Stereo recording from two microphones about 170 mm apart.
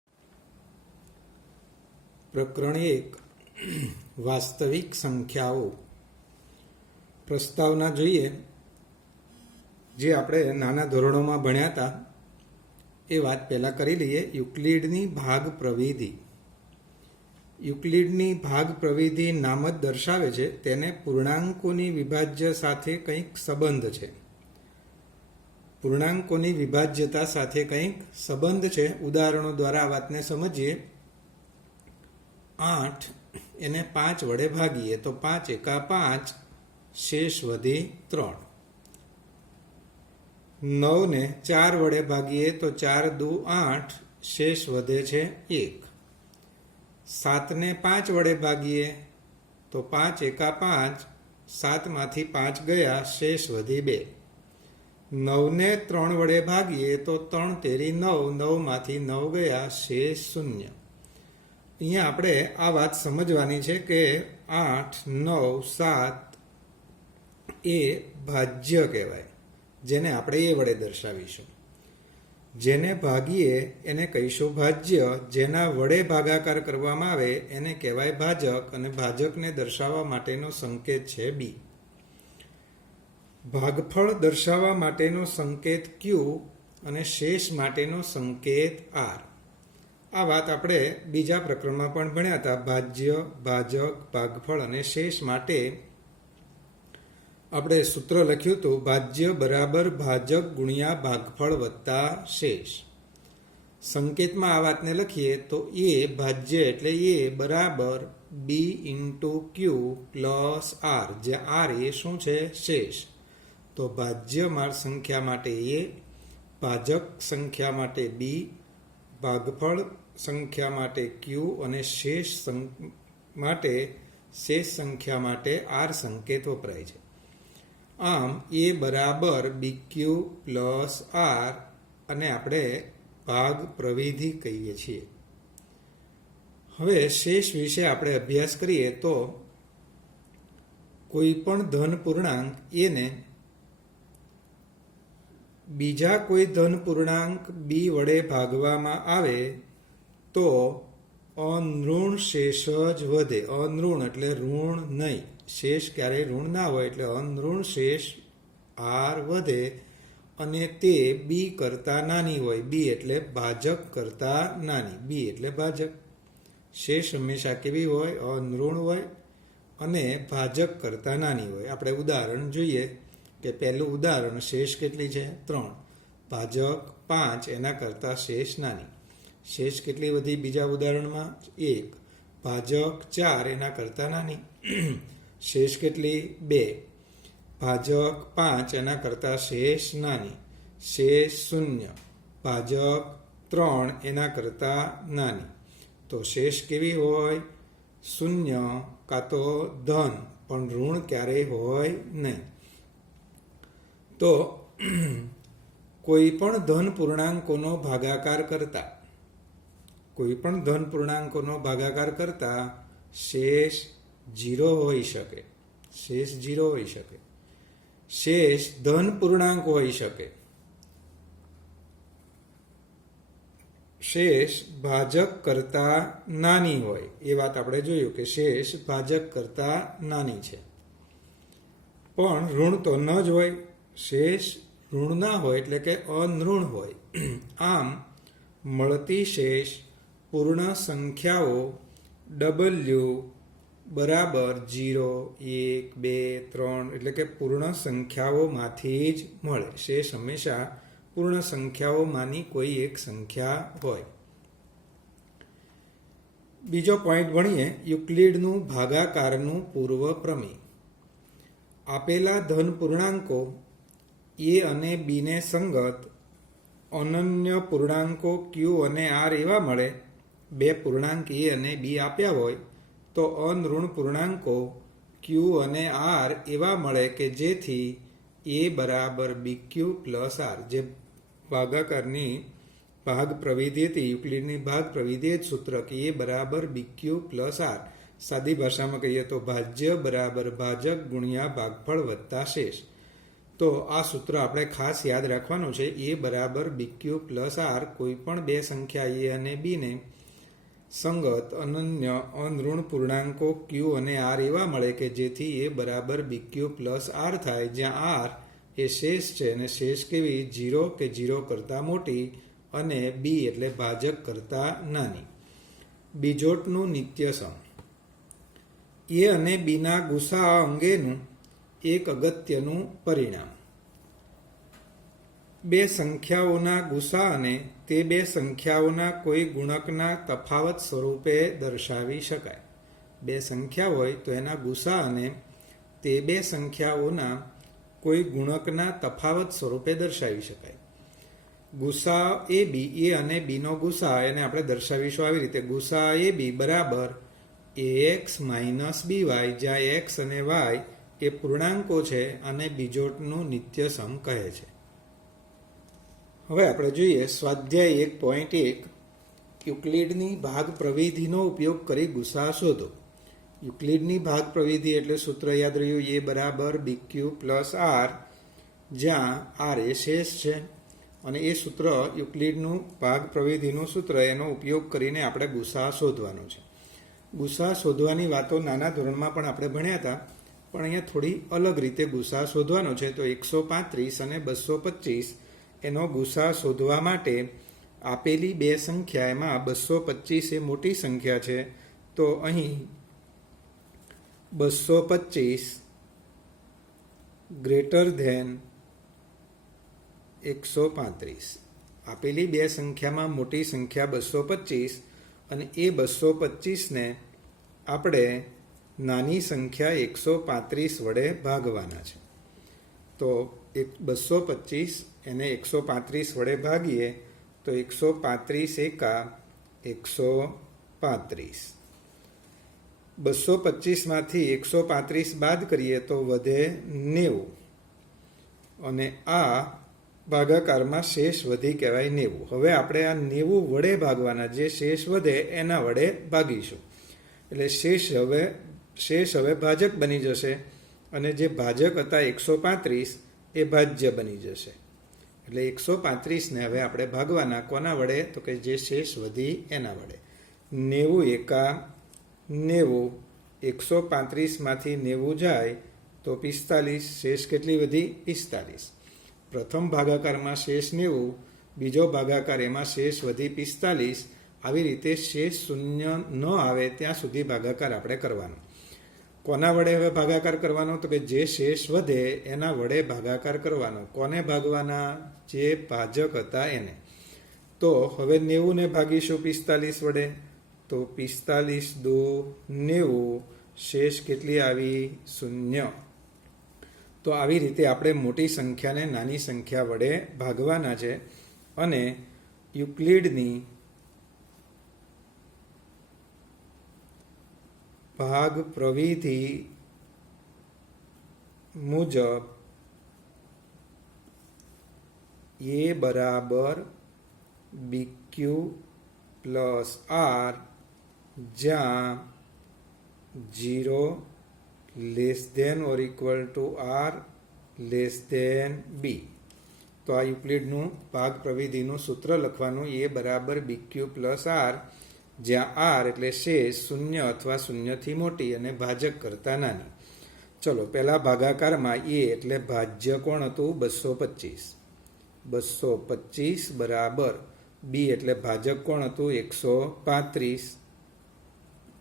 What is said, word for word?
પ્રકરણ એક વાસ્તવિક સંખ્યાઓ. પ્રસ્તાવના જોઈએ. જે આપણે નાના ધોરણોમાં ભણ્યા હતા એ વાત પહેલાં કરી લઈએ. યુક્લિડની ભાગ પ્રવિધિ. યુક્લિડની ભાગ પ્રવિધિ નામ જ દર્શાવે છે તેને પૂર્ણાંકોની વિભાજ્ય સાથે કંઈક સંબંધ છે. પૂર્ણાંકોની વિભાજ્યતા સાથે કંઈક સંબંધ છે. ઉદાહરણો દ્વારા આ વાતને સમજીએ. આઠ એને પાંચ વડે ભાગીએ તો પાંચ એકા પાંચ, શેષ વધી ત્રણ. નવને ચાર વડે ભાગીએ તો ચાર દુ આઠ, શેષ વધે છે એક. સાતને પાંચ વડે ભાગીએ તો પાંચ એકા પાંચ, સાતમાંથી પાંચ ગયા, શેષ વધી બે. નવને ત્રણ વડે ભાગીએ તો ત્રણ તેરી નવ, નવમાંથી નવ ગયા, શેષ શૂન્ય. અહીંયા આપણે આ વાત સમજવાની છે કે આઠ, નવ, સાત એ ભાજ્ય કહેવાય, જેને આપણે એ વડે દર્શાવીશું. જેને ભાગીએ એને કહીશું ભાજ્ય. જેના વડે ભાગાકાર કરવામાં આવે એને કહેવાય ભાજક, અને ભાજકને દર્શાવવા માટેનો સંકેત છે બી. ભાગફળ દર્શાવવા માટેનો સંકેત ક્યુ અને શેષ માટેનો સંકેત આર. આ વાત આપણે બીજા પ્રકરણમાં પણ ભણ્યા હતા. ભાજ્ય, ભાજક, ભાગફળ અને શેષ માટે આપણે સૂત્ર લખ્યું હતું ભાજ્ય બરાબર ભાજક ગુણ્યા ભાગફળ વત્તા શેષ. સંકેતમાં આ વાતને લખીએ તો એ ભાજ્ય એટલે એ બરાબર બી ઇન્ટુ ક્યુ પ્લસ આર, જે આર એ શું છે? શેષ. તો ભાજ્ય સંખ્યા માટે એ, ભાજક સંખ્યા માટે બી, ભાગફળ સંખ્યા માટે ક્યુ અને શેષ માટે શેષ સંખ્યા માટે આર સંકેત વપરાય છે. આમ એ બરાબર બી ક્યુ પ્લસ આર, અને આપણે ભાગ પ્રવિધિ કહીએ છીએ. હવે શેષ વિશે આપણે અભ્યાસ કરીએ તો કોઈ પણ ધન પૂર્ણાંક એને બીજા કોઈ ધન પૂર્ણાંક બી વડે ભાગવામાં આવે તો અનઋણ શેષ જ વધે. અનઋણ એટલે ઋણ નહીં. શેષ ક્યારેય ઋણ ના હોય, એટલે અનઋણ શેષ આર વધે, અને તે બી કરતા નાની હોય. બી એટલે ભાજક કરતા નાની. બી એટલે ભાજક. શેષ હંમેશા કેવી હોય? અનઋણ હોય અને ભાજક કરતા નાની હોય. આપણે ઉદાહરણ જોઈએ કે પહેલું ઉદાહરણ, શેષ કેટલી છે? ત્રણ. ભાજક પાંચ, એના કરતાં શેષ નાની. શેષ કેટલી વધી બીજા ઉદાહરણમાં? એક. ભાજક ચાર, એના કરતાં નાની. શેષ કેટલી? બે. ભાજક પાંચ, એના કરતાં શેષ નાની. શેષ શૂન્ય. ભાજક ત્રણ, એના કરતાં નાની. તો શેષ કેવી હોય? શૂન્ય કાં તો ધન, પણ ઋણ ક્યારેય હોય નહીં. તો કોઈ પણ ધન પૂર્ણાંકોનો ભાગાકાર કરતા કોઈ પણ ધન પૂર્ણાંકોનો ભાગાકાર કરતા શેષ જીરો હોઈ શકે. શેષ જીરો હોઈ શકે. શેષ ધન પૂર્ણાંક હોઈ શકે. શેષ ભાજક કરતા નાની હોય. એ વાત આપણે જોયું કે શેષ ભાજક કરતા નાની છે, પણ ઋણ તો ન જ હોય. શેષ ઋણ ના હોય એટલે કે અનઋણ હોય. આમ મળતી શેષ પૂર્ણ સંખ્યાઓ ડબલ્યુ બરાબર જીરો, એક, બે, ત્રણ એટલે કે પૂર્ણ સંખ્યાઓમાંથી જ મળે. શેષ હંમેશા પૂર્ણ સંખ્યાઓમાંની કોઈ એક સંખ્યા હોય. બીજો પોઈન્ટ ભણીએ. યુક્લિડનું ભાગાકારનું પૂર્વ પ્રમેય. આપેલા ધન પૂર્ણાંકો એ અને બીને સંગત અનન્ય પૂર્ણાંકો ક્યુ અને આર એવા મળે. બે પૂર્ણાંક એ અને બી આપ્યા હોય તો અનઋણ પૂર્ણાંકો ક્યુ અને આર એવા મળે કે જેથી એ બરાબર બી ક્યુ પ્લસ આર, જે ભાગાકારની ભાગ પ્રવિધેયથી યુક્લિડની ભાગ પ્રવિધેય સૂત્ર કે એ બરાબર બી ક્યુ પ્લસ આર. સાદી ભાષામાં કહીએ તો ભાજ્ય બરાબર ભાજક ગુણ્યા ભાગફળ વત્તા શેષ. તો આ સૂત્ર આપણે ખાસ યાદ રાખવાનું છે. એ બરાબર બી ક્યુ પ્લસ આર. કોઈ પણ બે સંખ્યા એ અને બી ને સંગત અનન્ય અનઋણ પૂર્ણાંકો ક્યુ અને આર એવા મળે કે જેથી એ બરાબર બી ક્યુ પ્લસ આર થાય, જ્યાં આર એ શેષ છે અને શેષ કેવી જીરો કે જીરો કરતાં મોટી અને બી એટલે ભાજક કરતાં નાની. બીજોટનું નિત્યસમ. એ અને બીના ગુસા અંગેનું એક અગત્યનું પરિણામ. બે સંખ્યાઓના ગુસા અને તે બે સંખ્યાઓના કોઈ ગુણકના તફાવત સ્વરૂપે દર્શાવી શકાય. બે સંખ્યા હોય તો એના ગુસા અને તે બે સંખ્યાઓના કોઈ ગુણકના તફાવત સ્વરૂપે દર્શાવી શકાય. ગુસા એ બી, એ અને બીનો ગુસા એને આપણે દર્શાવીશું આવી રીતે. ગુસા એ બી બરાબર એ એક્સ માઇનસ બી વાય, જ્યાં એક્સ અને વાય એ પૂર્ણાંકો છે અને બીજોટનું નિત્યસમ કહે છે. હવે આપણે જોઈએ સ્વાધ્યાય એક પોઈન્ટ એક. યુક્લિડની ભાગ પ્રવિધિનો ઉપયોગ કરી ગુસા શોધો. યુક્લિડની ભાગ પ્રવિધિ એટલે સૂત્ર યાદ રહ્યું એ બરાબર બી ક્યુ પ્લસ આર, જ્યાં આર એ શેષ છે અને એ સૂત્ર યુક્લિડનું ભાગ પ્રવિધિનું સૂત્ર એનો ઉપયોગ કરીને આપણે ગુસા શોધવાનું છે. ગુસા શોધવાની વાતો નાના ધોરણમાં પણ આપણે ભણ્યા હતા, પણ અહીંયા થોડી અલગ રીતે ગુસા શોધવાનો છે. તો એકસો પાંત્રીસ અને બસો પચીસ એનો ગુસા શોધવા માટે આપેલી બે સંખ્યા, એમાં બસો પચીસ એ મોટી સંખ્યા છે, તો અહીં બસો પચીસ ગ્રેટર ધેન એકસો પાંત્રીસ. આપેલી બે સંખ્યામાં મોટી સંખ્યા બસો પચીસ અને એ બસો પચીસને આપણે નાની સંખ્યા એકસો પાંત્રીસ વડે ભાગવાના છે. તો એક બસો પચીસ એને એકસો પાંત્રીસ વડે ભાગીએ તો એકસો પાંત્રીસ એકા એકસો પાંત્રીસ. બસો પચીસમાંથી એકસો પાંત્રીસ બાદ કરીએ તો વધે નેવું અને આ ભાગાકારમાં શેષ વધી કહેવાય નેવું. હવે આપણે આ નેવું વડે ભાગવાના, જે શેષ વધે એના વડે ભાગીશું એટલે શેષ હવે શેષ હવે ભાજક બની જશે અને જે ભાજક હતા એકસો પાંત્રીસ એ ભાજ્ય બની જશે. એટલે એકસો પાંત્રીસને હવે આપણે ભાગવાના કોના વડે? તો કે જે શેષ વધી એના વડે. નેવું એકા નેવું, એકસો પાંત્રીસમાંથી નેવું જાય તો પિસ્તાલીસ. શેષ કેટલી વધી? પિસ્તાલીસ. પ્રથમ ભાગાકારમાં શેષ નેવું, બીજો ભાગાકાર એમાં શેષ વધી પિસ્તાલીસ. આવી રીતે શેષ શૂન્ય ન આવે ત્યાં સુધી ભાગાકાર આપણે કરવાનો. કોના વડે હવે ભાગાકાર કરવાનો? તો કે જે શેષ વધે એના વડે ભાગાકાર કરવાનો. કોને ભાગવાના? જે ભાજક હતા એને. તો હવે નેવું ને ભાગીશું પિસ્તાલીસ વડે, તો પિસ્તાલીસ દો નેવું, શેષ કેટલી આવી? શૂન્ય. તો આવી રીતે આપણે મોટી સંખ્યાને નાની સંખ્યા વડે ભાગવાના છે અને યુક્લિડની ભાગ પ્રવિધિ મુજબ એ બરાબર બી ક્યુ પ્લસ આર, જ્યાં zero less than or equal to R less than બી. તો આ યુક્લિડનું ભાગ પ્રવિધિનું સૂત્ર લખવાનું. એ બરાબર બી ક્યુ પ્લસ આર, જ્યાં આર એટલે શેષ શૂન્ય અથવા શૂન્યથી મોટી અને ભાજક કરતાં નાની. ચલો પહેલા ભાગાકારમાં એ એટલે ભાજ્ય કોણ હતું? બસો પચીસ. બસો પચીસ બરાબર બી એટલે ભાજક કોણ હતું? એકસો પાંત્રીસ.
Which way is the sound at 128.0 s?
45° right (ahead or behind).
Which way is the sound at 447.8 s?
55° right (ahead or behind).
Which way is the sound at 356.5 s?
45° right (ahead or behind).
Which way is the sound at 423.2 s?
55° right (ahead or behind).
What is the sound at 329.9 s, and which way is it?
Speech, 45° right (ahead or behind).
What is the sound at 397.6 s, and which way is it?
Speech, 60° right (ahead or behind).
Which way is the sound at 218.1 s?
45° right (ahead or behind).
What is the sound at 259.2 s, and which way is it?
Speech, 45° right (ahead or behind).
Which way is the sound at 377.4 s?
50° right (ahead or behind).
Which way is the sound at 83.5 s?
50° right (ahead or behind).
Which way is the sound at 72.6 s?
45° right (ahead or behind).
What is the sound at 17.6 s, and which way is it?
Speech, 45° right (ahead or behind).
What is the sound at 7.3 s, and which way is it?
Speech, 45° right (ahead or behind).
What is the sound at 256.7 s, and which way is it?
Speech, 50° right (ahead or behind).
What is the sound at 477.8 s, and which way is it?
Speech, 55° right (ahead or behind).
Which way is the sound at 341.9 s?
45° right (ahead or behind).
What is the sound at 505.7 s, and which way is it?
Speech, 65° right (ahead or behind).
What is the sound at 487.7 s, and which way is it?
Speech, 55° right (ahead or behind).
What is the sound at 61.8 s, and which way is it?
Speech, 45° right (ahead or behind).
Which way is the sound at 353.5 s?
45° right (ahead or behind).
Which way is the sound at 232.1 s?
45° right (ahead or behind).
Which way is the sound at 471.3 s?
55° right (ahead or behind).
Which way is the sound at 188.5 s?
45° right (ahead or behind).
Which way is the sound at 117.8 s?
45° right (ahead or behind).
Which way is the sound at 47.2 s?
45° right (ahead or behind).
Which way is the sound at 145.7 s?
50° right (ahead or behind).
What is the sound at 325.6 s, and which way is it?
Speech, 50° right (ahead or behind).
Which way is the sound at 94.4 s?
50° right (ahead or behind).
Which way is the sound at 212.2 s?
45° right (ahead or behind).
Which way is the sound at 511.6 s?
60° right (ahead or behind).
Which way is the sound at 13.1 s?
45° right (ahead or behind).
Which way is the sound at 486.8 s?
55° right (ahead or behind).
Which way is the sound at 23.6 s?
50° right (ahead or behind).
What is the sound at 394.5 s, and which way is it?
Speech, 60° right (ahead or behind).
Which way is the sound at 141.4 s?
45° right (ahead or behind).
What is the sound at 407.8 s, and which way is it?
Speech, 55° right (ahead or behind).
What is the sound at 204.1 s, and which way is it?
Speech, 45° right (ahead or behind).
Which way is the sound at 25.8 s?
45° right (ahead or behind).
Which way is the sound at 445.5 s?
60° right (ahead or behind).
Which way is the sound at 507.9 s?
60° right (ahead or behind).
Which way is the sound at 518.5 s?
60° right (ahead or behind).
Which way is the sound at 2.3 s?
45° right (ahead or behind).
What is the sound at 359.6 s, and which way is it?
Speech, 35° right (ahead or behind).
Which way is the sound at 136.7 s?
45° right (ahead or behind).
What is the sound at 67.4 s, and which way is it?
A man's voice, 45° right (ahead or behind).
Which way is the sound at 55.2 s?
45° right (ahead or behind).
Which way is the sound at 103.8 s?
45° right (ahead or behind).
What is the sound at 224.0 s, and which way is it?
Speech, 45° right (ahead or behind).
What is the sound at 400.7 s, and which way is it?
Speech, 55° right (ahead or behind).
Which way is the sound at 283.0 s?
45° right (ahead or behind).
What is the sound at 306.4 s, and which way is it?
Speech, 45° right (ahead or behind).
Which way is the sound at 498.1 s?
60° right (ahead or behind).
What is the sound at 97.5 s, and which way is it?
Speech, 45° right (ahead or behind).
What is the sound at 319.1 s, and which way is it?
Speech, 45° right (ahead or behind).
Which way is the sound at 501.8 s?
65° right (ahead or behind).